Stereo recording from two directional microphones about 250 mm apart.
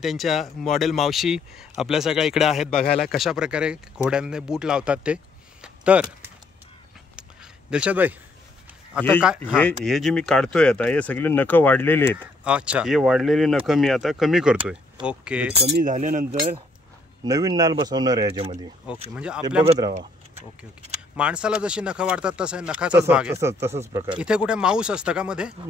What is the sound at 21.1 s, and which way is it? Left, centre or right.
Speech, centre.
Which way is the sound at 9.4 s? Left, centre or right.
Centre.